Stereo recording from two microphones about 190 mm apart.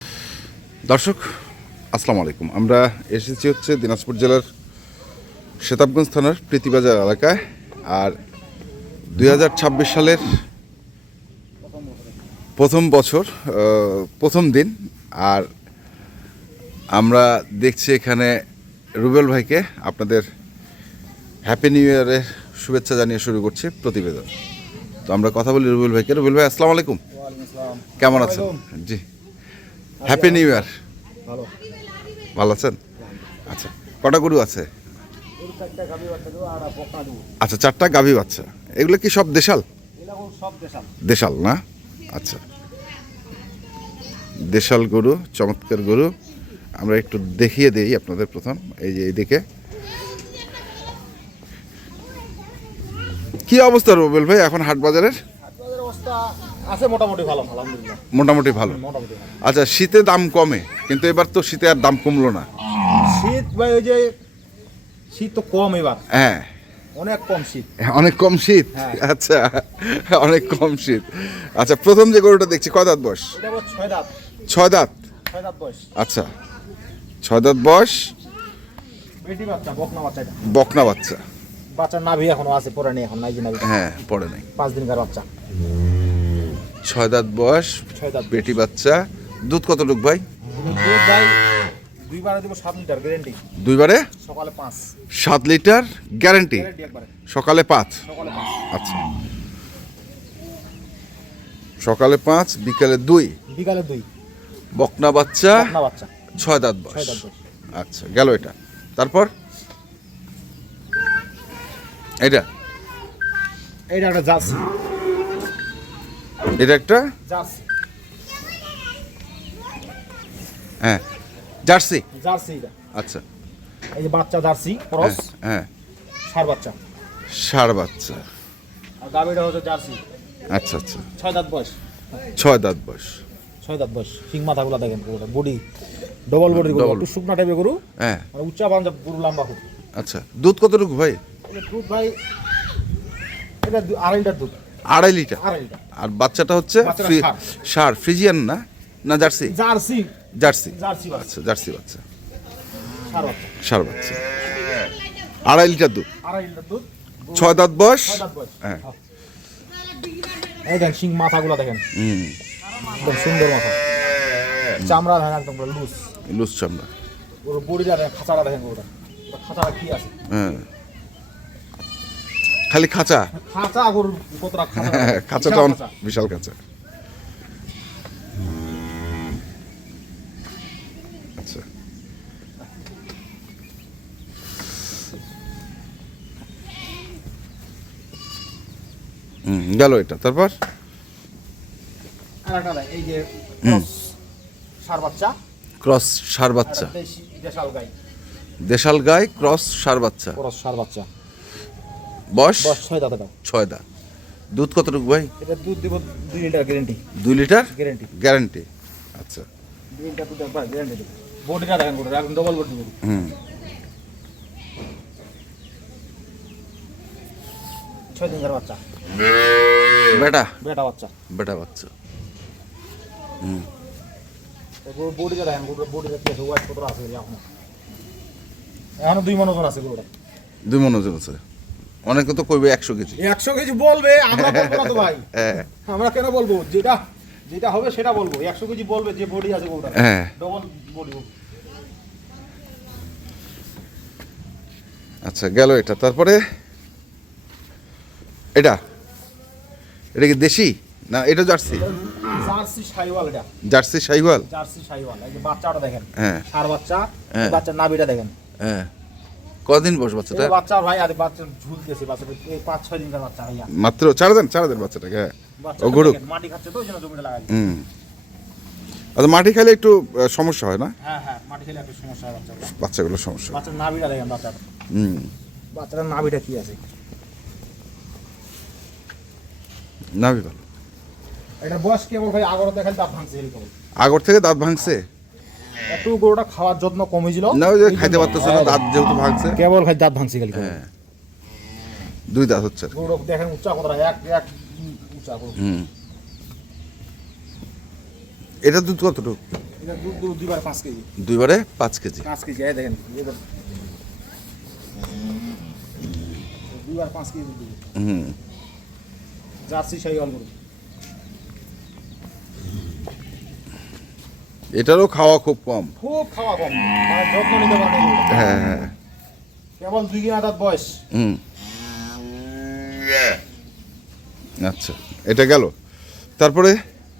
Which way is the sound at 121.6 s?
5° right (ahead or behind).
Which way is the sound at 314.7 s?
5° right (ahead or behind).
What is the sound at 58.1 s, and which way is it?
Speech, 5° right (ahead or behind).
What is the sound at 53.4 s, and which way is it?
Speech, centre (ahead or behind).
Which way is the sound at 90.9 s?
50° right (ahead or behind).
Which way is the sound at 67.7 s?
25° right (ahead or behind).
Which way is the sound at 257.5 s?
20° right (ahead or behind).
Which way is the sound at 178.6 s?
35° left (ahead or behind).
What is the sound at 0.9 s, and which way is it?
Speech, 5° right (ahead or behind).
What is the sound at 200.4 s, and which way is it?
Speech, 30° right (ahead or behind).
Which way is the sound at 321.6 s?
40° right (ahead or behind).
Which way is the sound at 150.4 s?
5° right (ahead or behind).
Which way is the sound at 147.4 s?
5° right (ahead or behind).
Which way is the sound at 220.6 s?
35° right (ahead or behind).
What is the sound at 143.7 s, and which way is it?
Chopping, 10° right (ahead or behind).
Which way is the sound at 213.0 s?
Centre (ahead or behind).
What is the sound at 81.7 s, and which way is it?
Speech, 25° right (ahead or behind).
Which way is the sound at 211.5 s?
5° right (ahead or behind).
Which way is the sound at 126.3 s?
35° right (ahead or behind).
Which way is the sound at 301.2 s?
Centre (ahead or behind).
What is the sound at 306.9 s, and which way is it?
Speech, 30° left (ahead or behind).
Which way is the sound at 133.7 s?
35° right (ahead or behind).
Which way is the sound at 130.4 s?
Centre (ahead or behind).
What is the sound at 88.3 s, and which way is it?
A man's voice, 5° right (ahead or behind).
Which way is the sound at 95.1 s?
5° right (ahead or behind).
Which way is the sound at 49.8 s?
45° right (ahead or behind).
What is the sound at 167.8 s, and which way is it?
Speech, 35° right (ahead or behind).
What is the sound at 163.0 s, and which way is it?
Speech, 55° right (ahead or behind).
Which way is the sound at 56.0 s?
30° right (ahead or behind).